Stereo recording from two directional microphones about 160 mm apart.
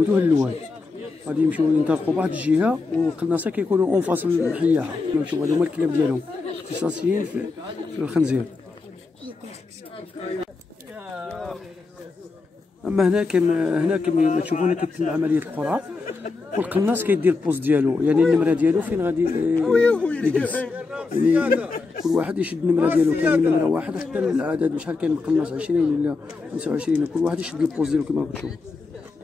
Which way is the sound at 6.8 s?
5° right (ahead or behind).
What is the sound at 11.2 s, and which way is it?
Speech, centre (ahead or behind).